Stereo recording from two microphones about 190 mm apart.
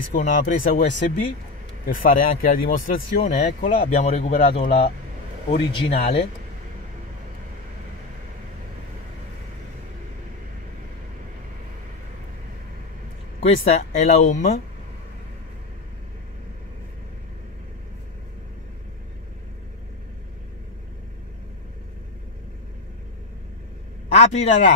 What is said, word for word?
Con una presa U S B per fare anche la dimostrazione, eccola, abbiamo recuperato la originale. Questa è la home. Apri la radio.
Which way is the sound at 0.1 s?
40° left (ahead or behind).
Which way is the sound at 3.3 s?
40° left (ahead or behind).